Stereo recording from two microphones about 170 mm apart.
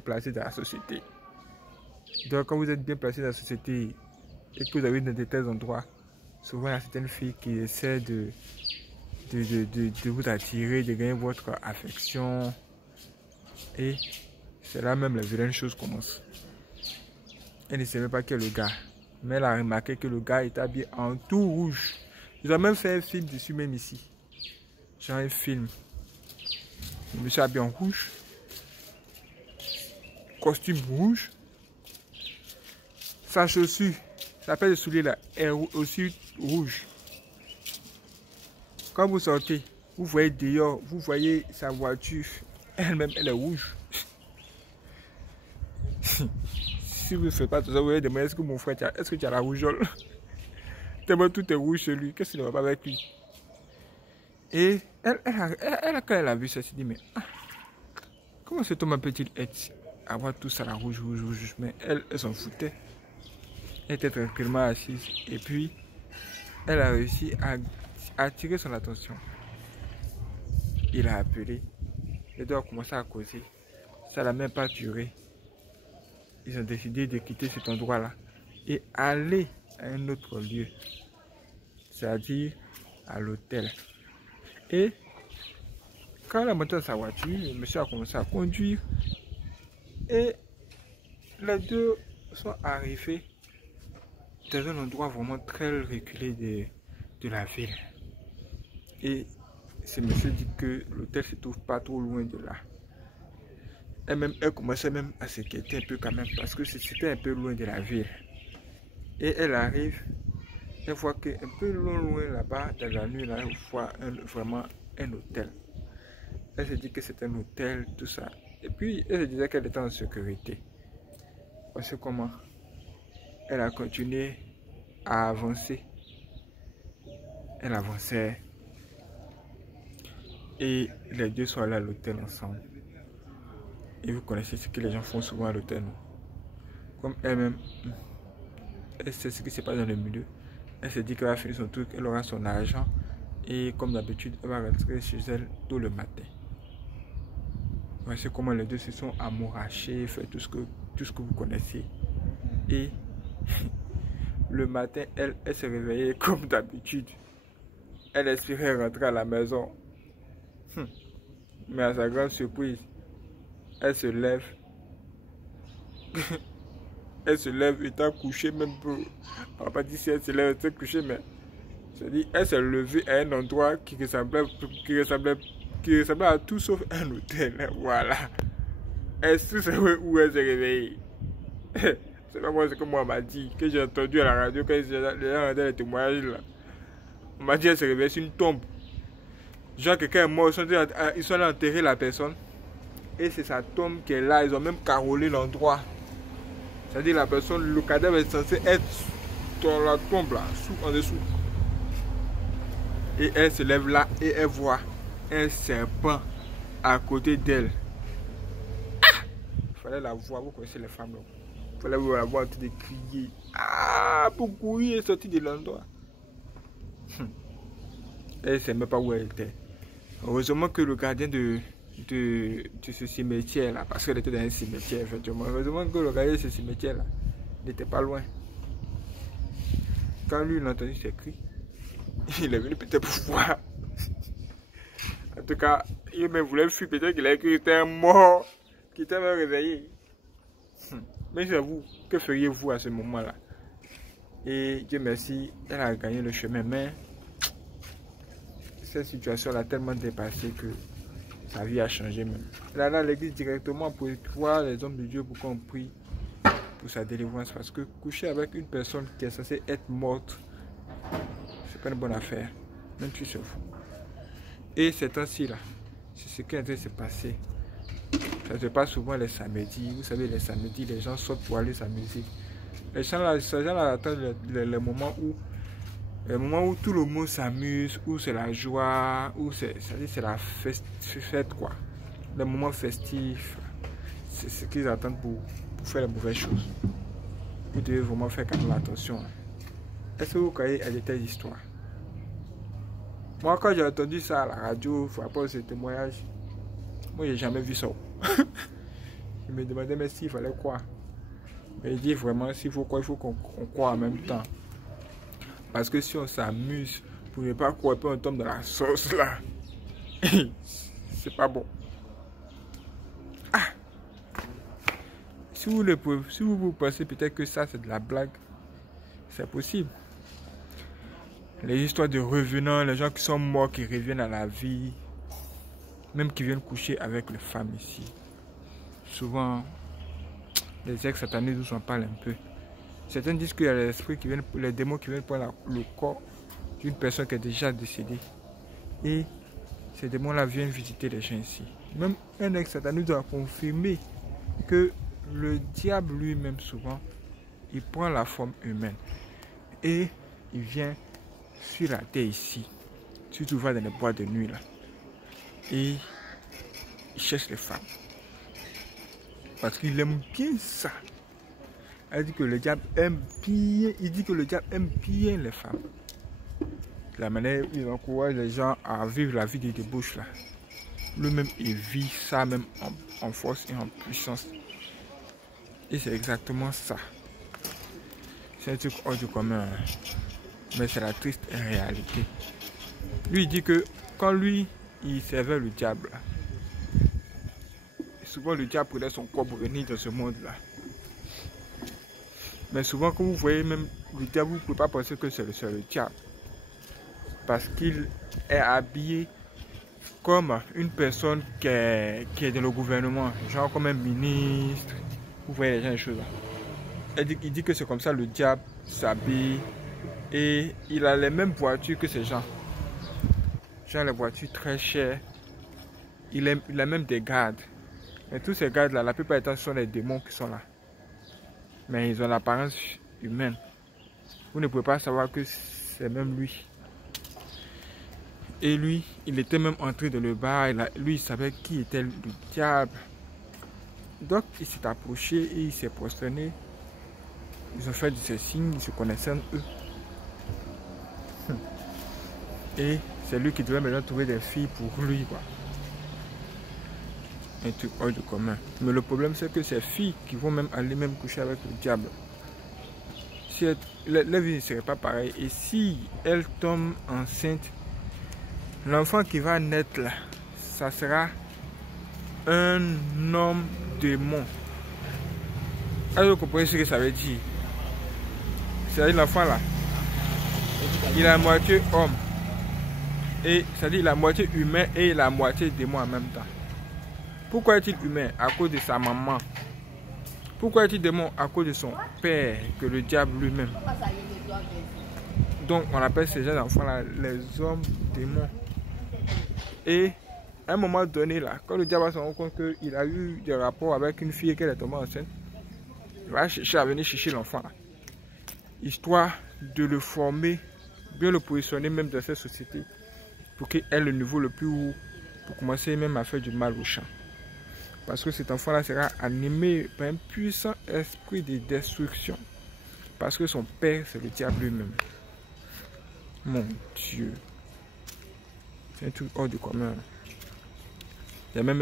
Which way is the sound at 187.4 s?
10° right (ahead or behind).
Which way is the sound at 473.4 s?
10° right (ahead or behind).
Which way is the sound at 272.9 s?
10° right (ahead or behind).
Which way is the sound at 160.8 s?
10° right (ahead or behind).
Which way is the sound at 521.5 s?
5° right (ahead or behind).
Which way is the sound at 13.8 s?
10° right (ahead or behind).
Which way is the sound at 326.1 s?
10° right (ahead or behind).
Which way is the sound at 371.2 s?
Centre (ahead or behind).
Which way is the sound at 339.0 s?
15° right (ahead or behind).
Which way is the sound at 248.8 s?
20° right (ahead or behind).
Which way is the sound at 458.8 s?
10° right (ahead or behind).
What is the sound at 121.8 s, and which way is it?
Speech, 20° right (ahead or behind).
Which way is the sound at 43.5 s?
10° right (ahead or behind).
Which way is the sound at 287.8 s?
10° right (ahead or behind).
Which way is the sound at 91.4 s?
15° right (ahead or behind).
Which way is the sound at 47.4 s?
Centre (ahead or behind).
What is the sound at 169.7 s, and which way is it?
A man's voice, 10° right (ahead or behind).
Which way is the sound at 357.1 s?
10° right (ahead or behind).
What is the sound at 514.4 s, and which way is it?
Speech, centre (ahead or behind).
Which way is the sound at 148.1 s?
10° right (ahead or behind).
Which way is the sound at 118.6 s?
10° right (ahead or behind).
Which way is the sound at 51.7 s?
10° right (ahead or behind).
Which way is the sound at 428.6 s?
5° right (ahead or behind).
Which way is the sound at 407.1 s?
5° right (ahead or behind).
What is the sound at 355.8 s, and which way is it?
Speech, 10° right (ahead or behind).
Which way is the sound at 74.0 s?
10° right (ahead or behind).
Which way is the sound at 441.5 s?
20° right (ahead or behind).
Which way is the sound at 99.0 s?
10° right (ahead or behind).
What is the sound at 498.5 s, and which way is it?
Speech, 15° right (ahead or behind).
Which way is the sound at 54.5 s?
15° right (ahead or behind).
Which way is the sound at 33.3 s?
15° right (ahead or behind).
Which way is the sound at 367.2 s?
10° right (ahead or behind).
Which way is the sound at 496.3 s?
10° right (ahead or behind).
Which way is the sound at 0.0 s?
15° right (ahead or behind).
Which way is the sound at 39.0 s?
20° right (ahead or behind).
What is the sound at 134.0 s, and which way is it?
Speech, 10° right (ahead or behind).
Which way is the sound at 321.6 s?
10° right (ahead or behind).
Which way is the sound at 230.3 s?
15° right (ahead or behind).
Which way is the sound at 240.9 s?
10° right (ahead or behind).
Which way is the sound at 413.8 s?
15° right (ahead or behind).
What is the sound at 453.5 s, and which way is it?
Speech, 10° right (ahead or behind).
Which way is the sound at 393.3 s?
10° right (ahead or behind).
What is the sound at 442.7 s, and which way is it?
Speech, 10° right (ahead or behind).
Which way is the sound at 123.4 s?
15° right (ahead or behind).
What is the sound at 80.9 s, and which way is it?
Speech, 10° left (ahead or behind).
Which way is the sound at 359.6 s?
10° right (ahead or behind).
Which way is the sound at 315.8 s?
10° right (ahead or behind).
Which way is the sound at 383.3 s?
10° right (ahead or behind).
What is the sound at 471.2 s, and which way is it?
Speech, 10° right (ahead or behind).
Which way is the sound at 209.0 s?
10° right (ahead or behind).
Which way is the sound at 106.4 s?
15° right (ahead or behind).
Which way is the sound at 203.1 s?
10° right (ahead or behind).